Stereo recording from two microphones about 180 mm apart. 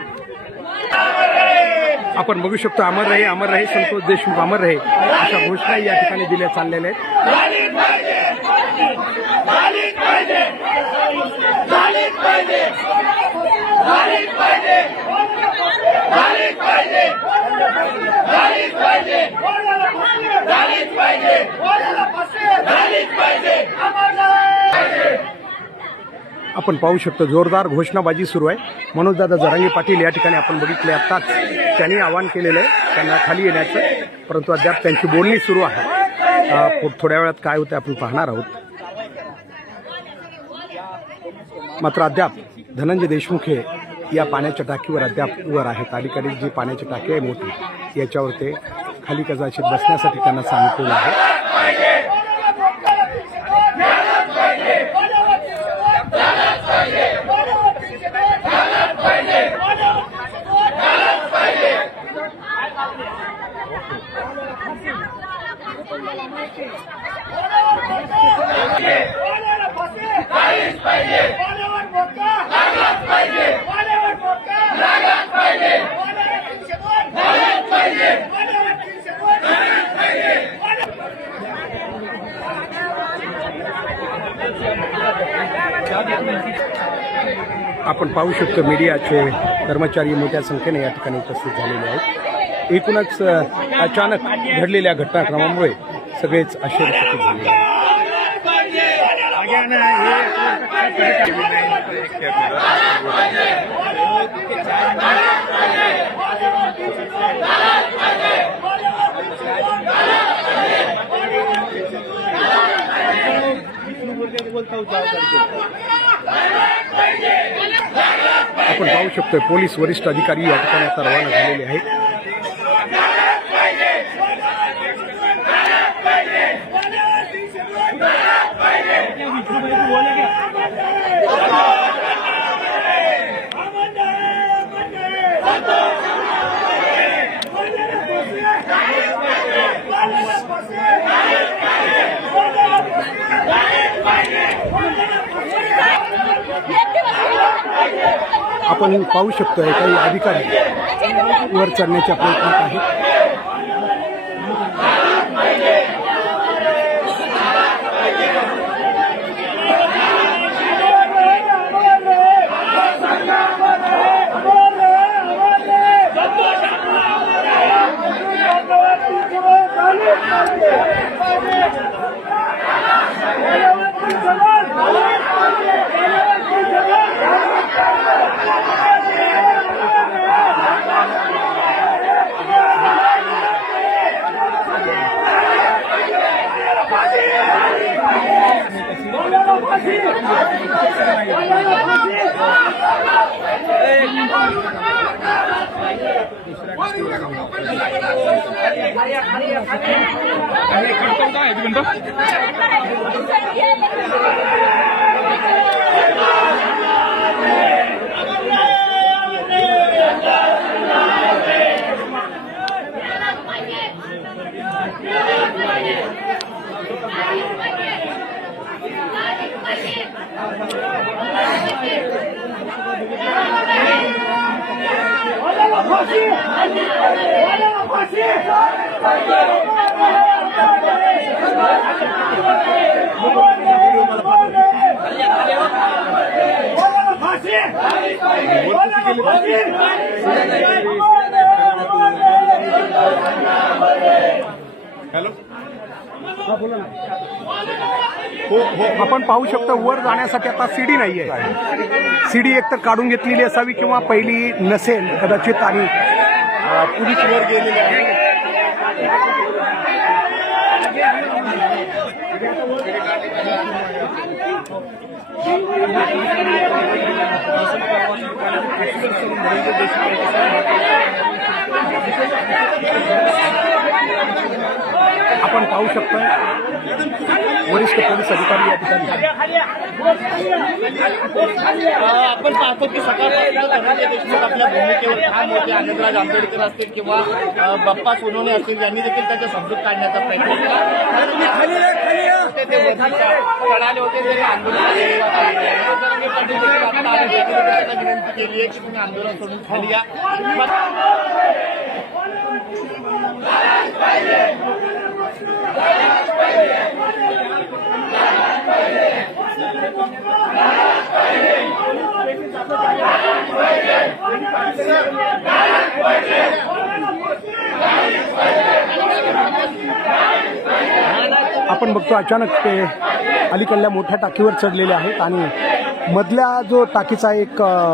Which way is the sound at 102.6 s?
Centre (ahead or behind).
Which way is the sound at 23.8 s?
Centre (ahead or behind).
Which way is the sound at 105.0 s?
Centre (ahead or behind).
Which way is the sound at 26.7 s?
5° left (ahead or behind).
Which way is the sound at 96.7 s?
40° right (ahead or behind).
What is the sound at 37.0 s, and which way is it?
A man's voice, centre (ahead or behind).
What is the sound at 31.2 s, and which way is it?
A man's voice, 75° right (ahead or behind).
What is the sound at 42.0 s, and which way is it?
A man's voice, centre (ahead or behind).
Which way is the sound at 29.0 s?
15° left (ahead or behind).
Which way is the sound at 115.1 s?
55° right (ahead or behind).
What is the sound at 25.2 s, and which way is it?
Chatter, 40° left (ahead or behind).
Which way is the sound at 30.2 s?
65° right (ahead or behind).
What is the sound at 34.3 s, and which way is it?
A man's voice, centre (ahead or behind).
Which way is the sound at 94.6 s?
Centre (ahead or behind).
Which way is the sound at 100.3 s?
Centre (ahead or behind).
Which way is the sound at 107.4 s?
Centre (ahead or behind).